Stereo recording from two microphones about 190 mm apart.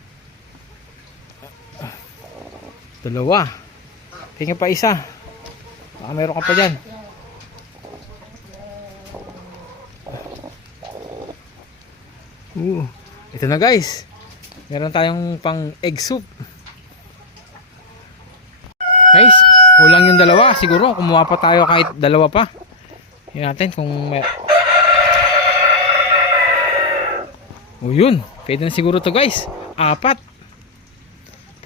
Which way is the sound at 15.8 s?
20° left (ahead or behind).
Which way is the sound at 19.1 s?
30° left (ahead or behind).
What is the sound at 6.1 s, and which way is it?
Speech, 20° left (ahead or behind).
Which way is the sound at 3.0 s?
15° left (ahead or behind).